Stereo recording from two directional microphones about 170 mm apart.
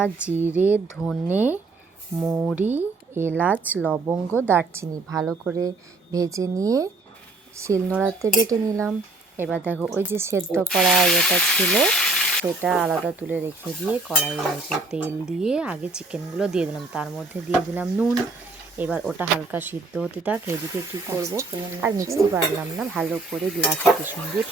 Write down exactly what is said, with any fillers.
জিরে, ধনে, মৌরি, এলাচ, লবঙ্গ, দারচিনি ভালো করে ভেজে নিয়ে শিলনোড়াতে বেটে নিলাম। এবার দেখো ওই যে সেদ্ধ করা এটা ছিল সেটা আলাদা তুলে রেখে দিয়ে কড়াইয়ে অল্প তেল দিয়ে আগে চিকেনগুলো দিয়ে দিলাম, তার মধ্যে দিয়ে দিলাম নুন। এবার ওটা হালকা সিদ্ধ হতে থাক, এদিকে কী করবো আর মিক্সি পারলাম না, ভালো করে গ্লাসে কুসুম দিয়ে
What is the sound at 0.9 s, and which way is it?
Speech, 5° left (ahead or behind).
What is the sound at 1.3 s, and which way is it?
Speech, 10° right (ahead or behind).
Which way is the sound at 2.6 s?
10° right (ahead or behind).